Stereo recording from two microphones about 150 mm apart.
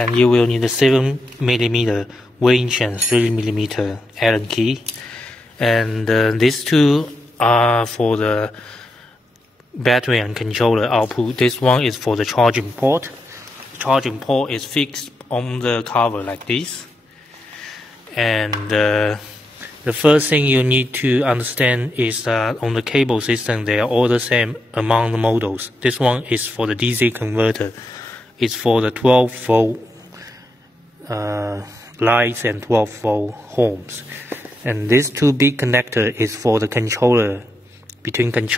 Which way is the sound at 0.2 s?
5° left (ahead or behind).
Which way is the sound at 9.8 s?
Centre (ahead or behind).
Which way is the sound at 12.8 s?
15° right (ahead or behind).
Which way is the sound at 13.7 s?
5° right (ahead or behind).